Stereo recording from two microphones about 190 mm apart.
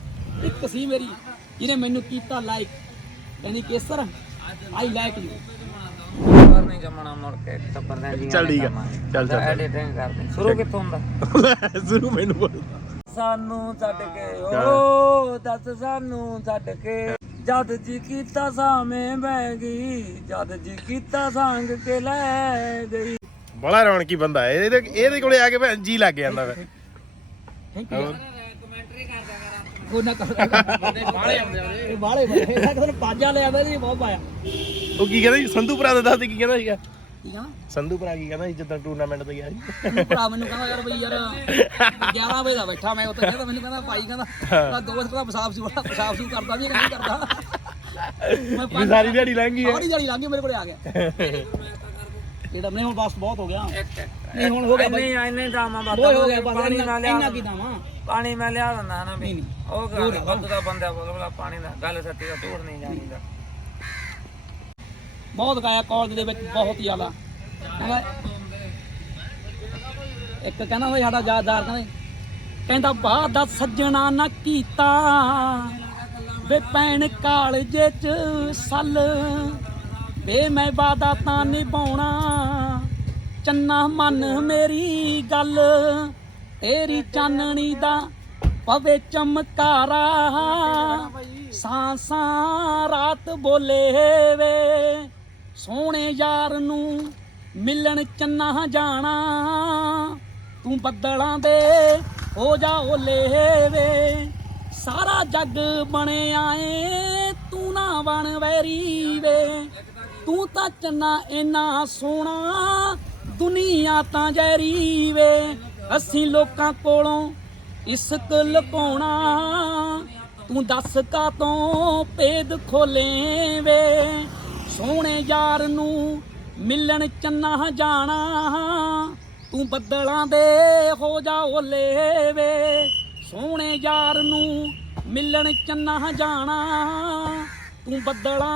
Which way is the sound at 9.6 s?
Centre (ahead or behind).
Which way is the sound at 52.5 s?
25° right (ahead or behind).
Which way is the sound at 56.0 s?
60° right (ahead or behind).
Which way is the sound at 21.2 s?
Centre (ahead or behind).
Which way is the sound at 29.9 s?
25° right (ahead or behind).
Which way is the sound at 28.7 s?
50° right (ahead or behind).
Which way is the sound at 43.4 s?
20° right (ahead or behind).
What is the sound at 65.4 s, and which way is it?
Speech, 35° right (ahead or behind).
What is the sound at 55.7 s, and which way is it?
A man's voice, 5° left (ahead or behind).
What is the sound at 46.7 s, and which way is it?
Speech, 10° left (ahead or behind).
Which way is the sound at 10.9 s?
10° right (ahead or behind).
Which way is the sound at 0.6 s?
30° right (ahead or behind).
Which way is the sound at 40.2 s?
20° right (ahead or behind).